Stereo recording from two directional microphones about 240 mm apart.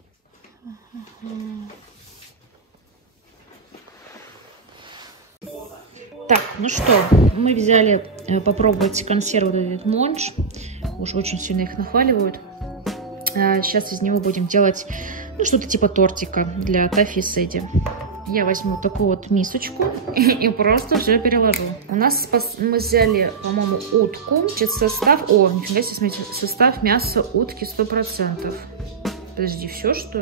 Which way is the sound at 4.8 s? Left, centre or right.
Centre.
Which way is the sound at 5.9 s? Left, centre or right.
Right.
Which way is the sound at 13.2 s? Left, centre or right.
Right.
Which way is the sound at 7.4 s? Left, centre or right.
Right.